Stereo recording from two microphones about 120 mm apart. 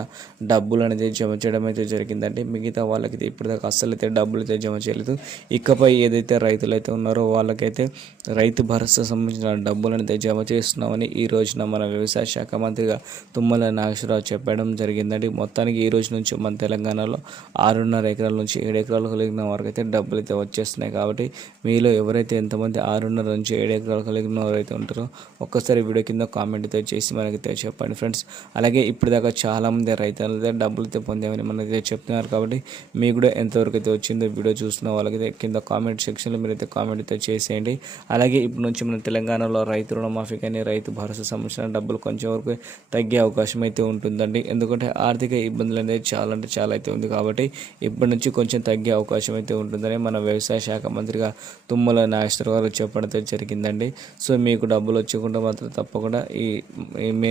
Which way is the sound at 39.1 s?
5° left (ahead or behind).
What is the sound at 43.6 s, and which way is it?
Speech, 45° right (ahead or behind).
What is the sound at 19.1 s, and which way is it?
Speech, 30° right (ahead or behind).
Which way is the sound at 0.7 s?
40° right (ahead or behind).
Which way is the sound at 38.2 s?
15° right (ahead or behind).